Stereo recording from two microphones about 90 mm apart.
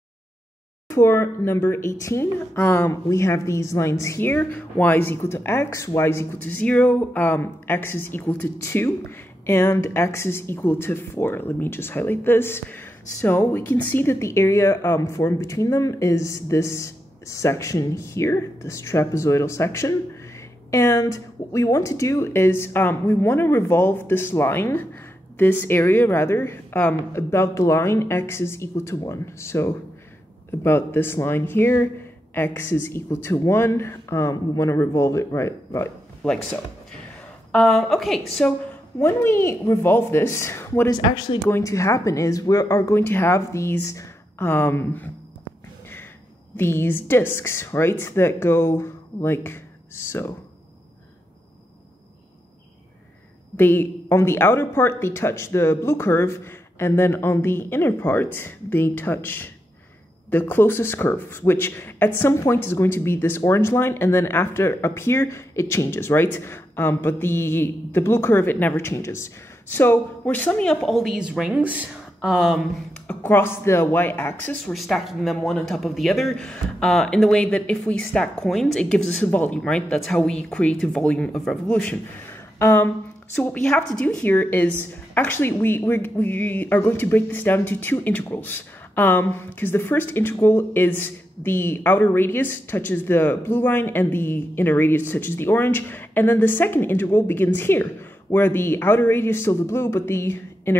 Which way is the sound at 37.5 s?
5° left (ahead or behind).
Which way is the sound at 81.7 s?
20° left (ahead or behind).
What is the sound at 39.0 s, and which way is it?
Speech, 25° left (ahead or behind).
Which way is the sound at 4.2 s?
20° left (ahead or behind).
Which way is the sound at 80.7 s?
10° left (ahead or behind).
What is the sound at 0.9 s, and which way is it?
Speech, 30° left (ahead or behind).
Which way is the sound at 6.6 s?
15° left (ahead or behind).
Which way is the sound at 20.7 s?
35° left (ahead or behind).